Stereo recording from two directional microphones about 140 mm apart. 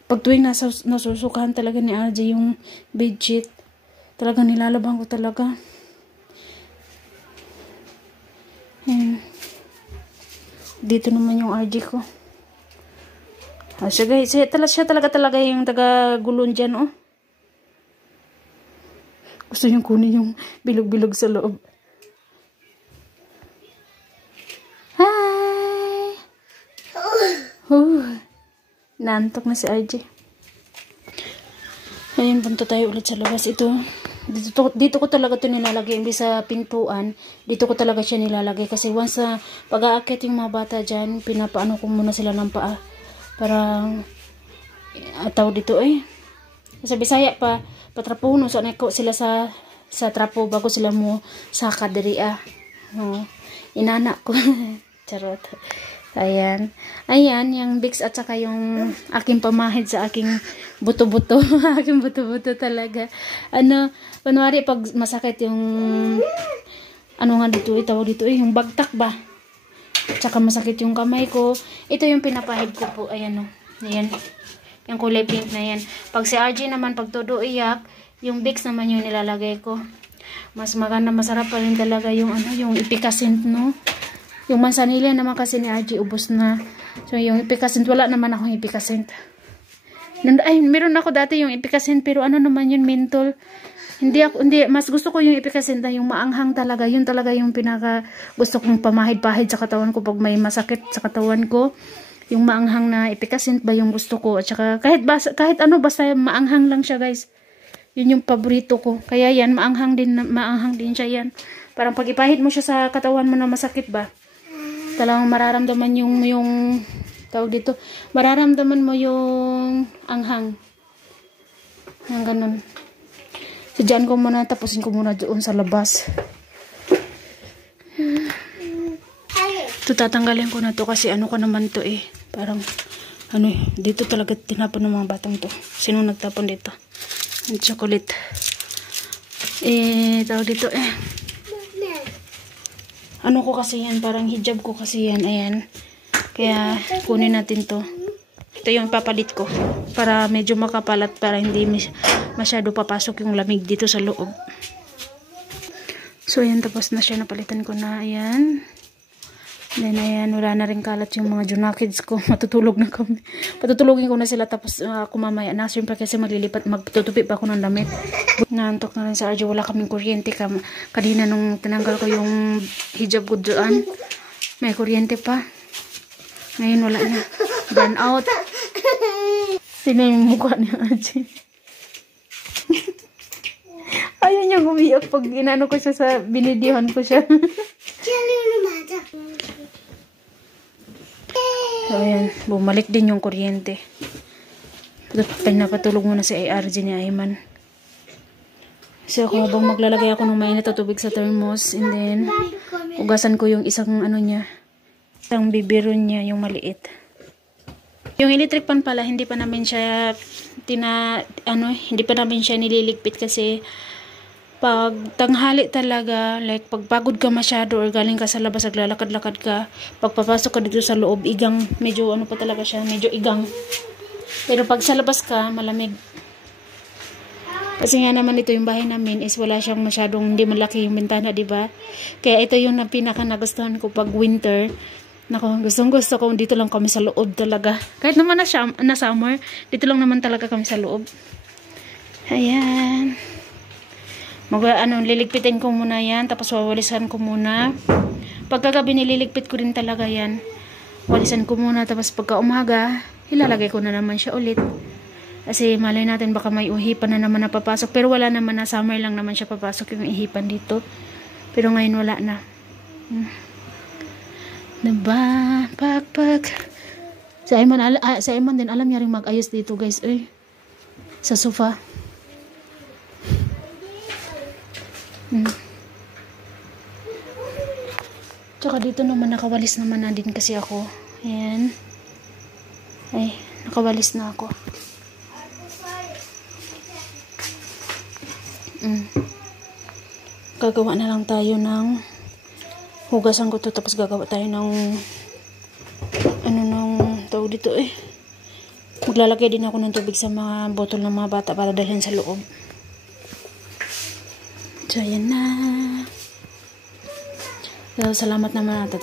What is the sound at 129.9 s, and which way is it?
Speech, 20° left (ahead or behind).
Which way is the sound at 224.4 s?
30° left (ahead or behind).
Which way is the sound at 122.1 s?
35° left (ahead or behind).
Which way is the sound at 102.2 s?
15° right (ahead or behind).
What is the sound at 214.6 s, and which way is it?
Speech, 35° left (ahead or behind).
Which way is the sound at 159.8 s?
15° left (ahead or behind).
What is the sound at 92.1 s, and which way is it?
Speech, 10° right (ahead or behind).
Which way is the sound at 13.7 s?
15° left (ahead or behind).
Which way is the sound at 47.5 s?
30° left (ahead or behind).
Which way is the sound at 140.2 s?
10° left (ahead or behind).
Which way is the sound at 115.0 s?
25° left (ahead or behind).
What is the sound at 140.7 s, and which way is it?
Speech, 20° left (ahead or behind).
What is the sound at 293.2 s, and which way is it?
Speech, 40° left (ahead or behind).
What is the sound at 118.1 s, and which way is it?
A woman's voice, 45° left (ahead or behind).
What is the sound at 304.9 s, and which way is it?
Female singing, 25° left (ahead or behind).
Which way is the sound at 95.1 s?
15° left (ahead or behind).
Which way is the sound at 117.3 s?
30° left (ahead or behind).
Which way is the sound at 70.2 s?
40° left (ahead or behind).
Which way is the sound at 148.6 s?
10° left (ahead or behind).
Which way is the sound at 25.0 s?
25° left (ahead or behind).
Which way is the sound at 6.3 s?
35° left (ahead or behind).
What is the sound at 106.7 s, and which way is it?
Speech, 25° right (ahead or behind).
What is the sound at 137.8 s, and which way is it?
Speech, 25° left (ahead or behind).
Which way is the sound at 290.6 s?
45° left (ahead or behind).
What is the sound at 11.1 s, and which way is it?
Speech, 35° left (ahead or behind).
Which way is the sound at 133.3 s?
45° left (ahead or behind).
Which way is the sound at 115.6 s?
45° left (ahead or behind).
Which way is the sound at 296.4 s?
60° left (ahead or behind).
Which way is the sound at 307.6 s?
30° left (ahead or behind).